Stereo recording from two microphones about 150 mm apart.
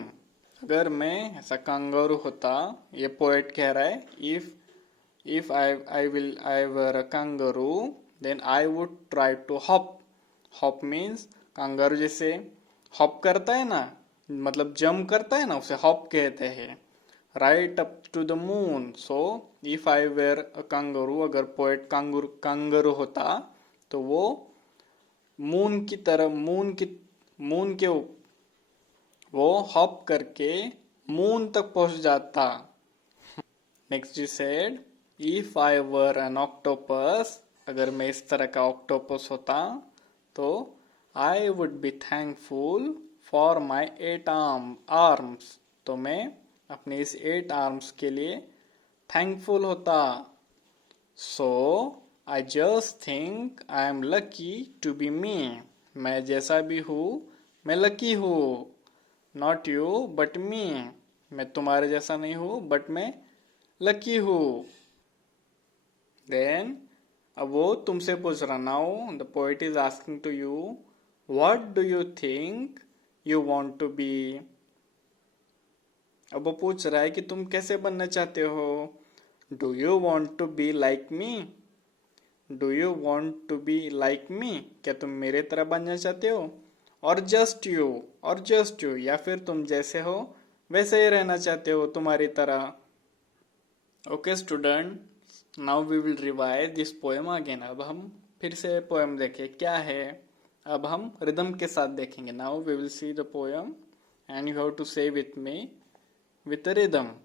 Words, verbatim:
अगर मैं ऐसा कंगारू होता, ये पोएट कह रहा है, if if I I will I were a kangaroo then I would try to hop. Hop means kangaroo जैसे हॉप करता है ना, मतलब जंप करता है ना, उसे हॉप कहते हैं. Right up to the moon. So if I where a kangaroo, अगर पोएट कंगारू कंगारू होता तो वो मून की तरफ मून की मून के वो हॉप करके मून तक पहुंच जाता. Next he said if I were N octopus, अगर मैं इस तरह का ऑक्टोपस होता तो I would be thankful for my eight arm arms. तो मैं अपने इस एट आर्म्स के लिए थैंकफुल होता. सो I just think I am lucky to be मी. मैं जैसा भी हूँ मैं लकी हूँ. नॉट यू बट मी. मैं तुम्हारे जैसा नहीं हूँ बट मैं लकी हूँ. देन अब वो तुमसे पूछ रहा. Now the poet is asking to you, what do you think you want to be. अब वो पूछ रहा है कि तुम कैसे बनना चाहते हो. Do you want to be like me. Do you want to be like me. क्या तुम मेरे तरह बनना चाहते हो. और जस्ट यू और जस्ट यू, या फिर तुम जैसे हो वैसे ही रहना चाहते हो, तुम्हारी तरह. Okay student, now we will revise this poem again. अब हम फिर से पोएम देखें क्या है. अब हम रिदम के साथ देखेंगे. Now we will see the poem and you have to से with me with a rhythm.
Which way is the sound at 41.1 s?
35° left (ahead or behind).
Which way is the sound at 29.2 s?
30° left (ahead or behind).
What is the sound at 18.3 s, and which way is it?
Speech, 15° left (ahead or behind).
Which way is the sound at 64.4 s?
40° left (ahead or behind).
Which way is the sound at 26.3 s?
15° left (ahead or behind).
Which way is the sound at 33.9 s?
30° left (ahead or behind).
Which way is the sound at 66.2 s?
30° left (ahead or behind).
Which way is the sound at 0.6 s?
35° left (ahead or behind).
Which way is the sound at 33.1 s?
20° left (ahead or behind).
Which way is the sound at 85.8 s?
25° left (ahead or behind).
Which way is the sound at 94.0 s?
35° left (ahead or behind).